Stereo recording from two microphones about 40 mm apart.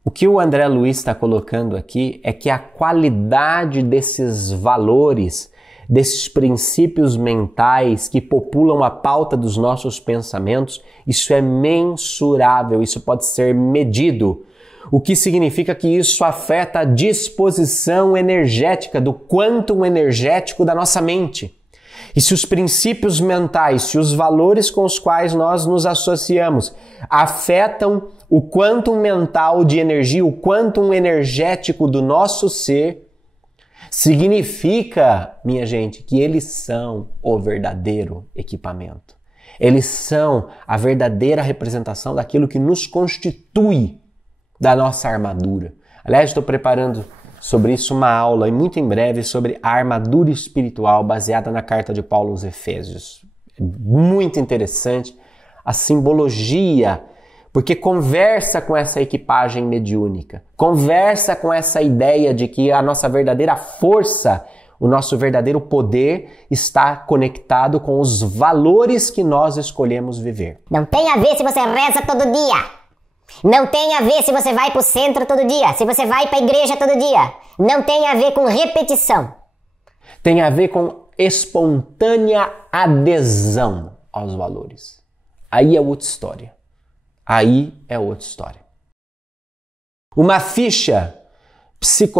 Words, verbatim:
O que o André Luiz está colocando aqui é que a qualidade desses valores, desses princípios mentais que populam a pauta dos nossos pensamentos, isso é mensurável, isso pode ser medido. O que significa que isso afeta a disposição energética, do quantum energético da nossa mente. E se os princípios mentais, se os valores com os quais nós nos associamos afetam o quantum mental de energia, o quantum energético do nosso ser, significa, minha gente, que eles são o verdadeiro equipamento. Eles são a verdadeira representação daquilo que nos constitui, da nossa armadura. Aliás, estou preparando sobre isso uma aula, e muito em breve, sobre a armadura espiritual baseada na carta de Paulo aos Efésios. É muito interessante a simbologia, porque conversa com essa equipagem mediúnica, conversa com essa ideia de que a nossa verdadeira força, o nosso verdadeiro poder está conectado com os valores que nós escolhemos viver. Não tem a ver se você reza todo dia. Não tem a ver se você vai para o centro todo dia, se você vai para a igreja todo dia. Não tem a ver com repetição. Tem a ver com espontânea adesão aos valores. Aí é outra história. Aí é outra história. Uma ficha psicológica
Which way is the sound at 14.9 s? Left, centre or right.
Centre.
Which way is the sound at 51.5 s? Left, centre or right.
Centre.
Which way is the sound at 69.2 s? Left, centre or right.
Left.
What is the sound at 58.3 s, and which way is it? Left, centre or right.
Speech, left.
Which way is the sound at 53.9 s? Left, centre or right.
Centre.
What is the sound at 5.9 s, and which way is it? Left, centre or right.
Speech, centre.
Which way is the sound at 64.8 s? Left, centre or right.
Centre.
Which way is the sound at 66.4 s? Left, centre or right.
Left.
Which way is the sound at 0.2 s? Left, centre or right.
Centre.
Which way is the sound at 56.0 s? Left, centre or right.
Centre.